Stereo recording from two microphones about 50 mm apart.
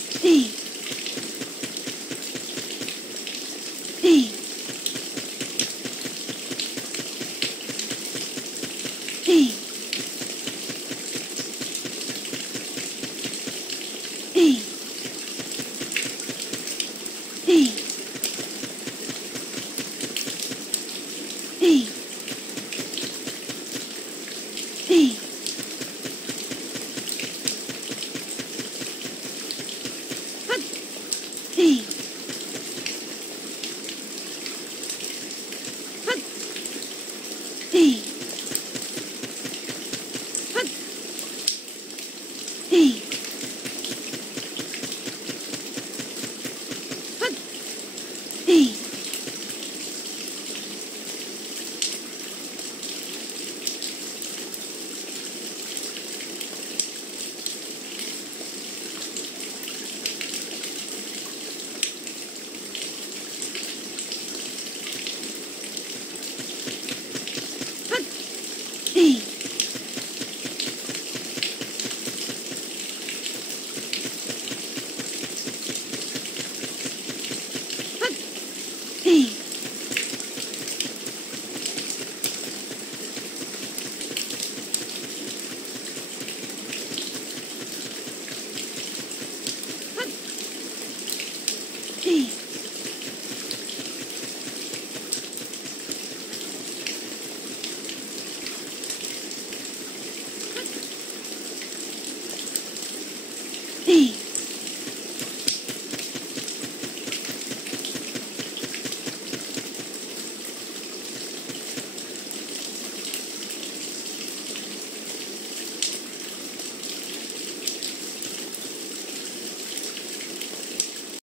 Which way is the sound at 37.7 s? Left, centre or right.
Centre.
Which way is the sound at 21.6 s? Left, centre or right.
Centre.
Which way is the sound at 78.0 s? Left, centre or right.
Centre.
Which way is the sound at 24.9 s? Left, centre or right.
Centre.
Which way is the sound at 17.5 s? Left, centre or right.
Centre.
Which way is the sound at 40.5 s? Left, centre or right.
Centre.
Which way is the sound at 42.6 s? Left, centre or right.
Centre.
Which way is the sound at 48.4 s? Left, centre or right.
Centre.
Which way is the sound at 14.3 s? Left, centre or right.
Centre.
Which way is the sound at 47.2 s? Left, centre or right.
Centre.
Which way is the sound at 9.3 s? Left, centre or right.
Centre.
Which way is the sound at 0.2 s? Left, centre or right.
Centre.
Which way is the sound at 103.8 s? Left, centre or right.
Centre.